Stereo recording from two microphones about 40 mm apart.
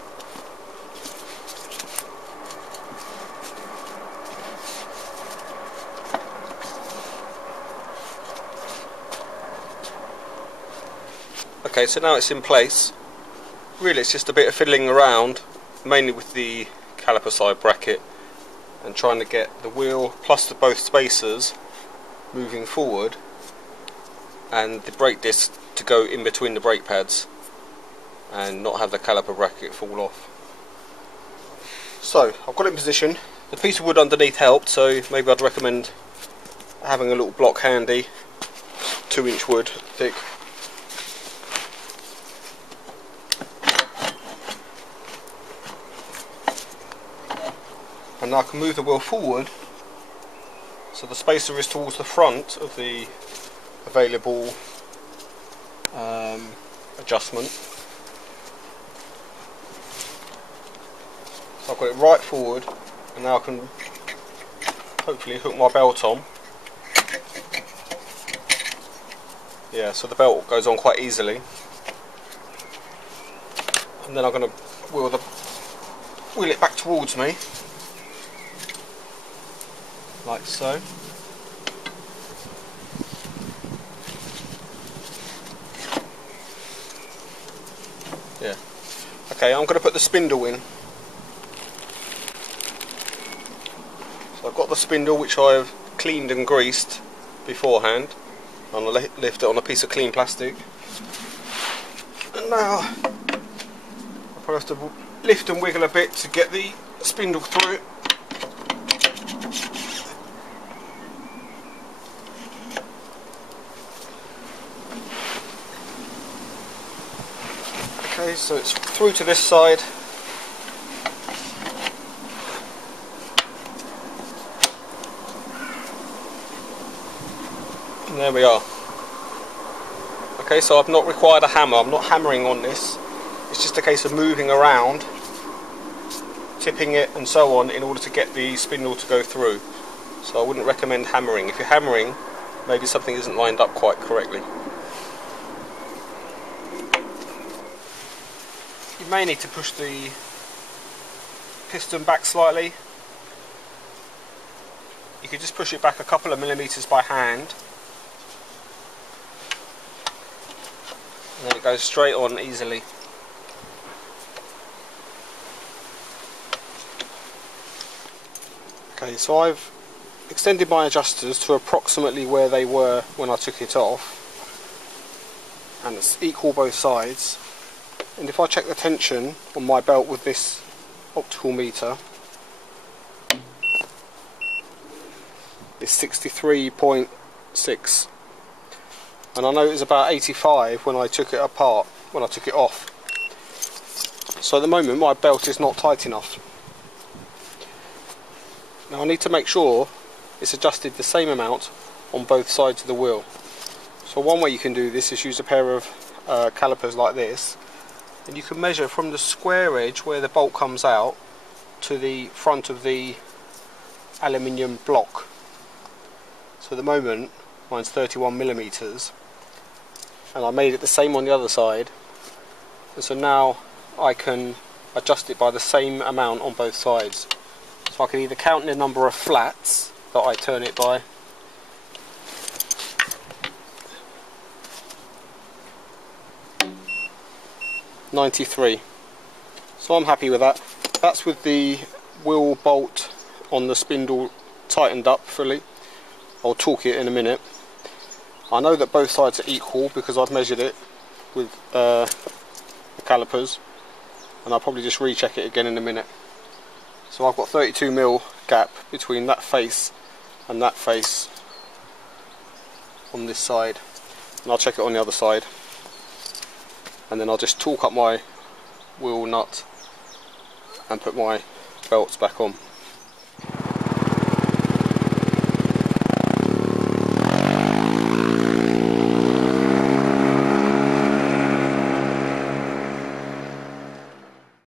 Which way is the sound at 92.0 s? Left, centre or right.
Left.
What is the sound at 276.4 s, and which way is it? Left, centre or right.
Vehicle, centre.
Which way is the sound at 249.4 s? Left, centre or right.
Centre.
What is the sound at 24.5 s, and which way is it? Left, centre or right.
Speech, centre.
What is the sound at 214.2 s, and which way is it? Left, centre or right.
Speech, centre.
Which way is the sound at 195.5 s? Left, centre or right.
Centre.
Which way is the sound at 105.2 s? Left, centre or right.
Centre.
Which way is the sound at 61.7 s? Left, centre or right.
Centre.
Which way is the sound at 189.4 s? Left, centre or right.
Right.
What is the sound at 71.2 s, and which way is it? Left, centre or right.
Speech, centre.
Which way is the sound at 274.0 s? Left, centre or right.
Left.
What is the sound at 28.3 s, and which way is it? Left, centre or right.
Speech, centre.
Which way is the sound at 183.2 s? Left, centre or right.
Centre.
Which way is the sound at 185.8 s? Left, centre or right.
Right.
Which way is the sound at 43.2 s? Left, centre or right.
Centre.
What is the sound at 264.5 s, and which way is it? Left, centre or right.
Speech, right.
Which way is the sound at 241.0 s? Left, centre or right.
Right.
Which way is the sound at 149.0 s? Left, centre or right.
Centre.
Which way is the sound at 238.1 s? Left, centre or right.
Right.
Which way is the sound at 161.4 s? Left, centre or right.
Centre.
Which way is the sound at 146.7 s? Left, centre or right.
Centre.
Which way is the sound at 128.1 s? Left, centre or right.
Centre.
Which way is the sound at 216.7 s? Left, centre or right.
Centre.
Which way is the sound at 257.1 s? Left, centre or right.
Centre.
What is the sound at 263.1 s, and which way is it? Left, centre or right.
Speech, centre.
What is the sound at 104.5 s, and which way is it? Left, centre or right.
Bee, centre.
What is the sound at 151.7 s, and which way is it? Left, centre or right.
Speech, centre.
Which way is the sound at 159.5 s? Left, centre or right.
Centre.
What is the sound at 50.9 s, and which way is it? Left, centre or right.
Speech, centre.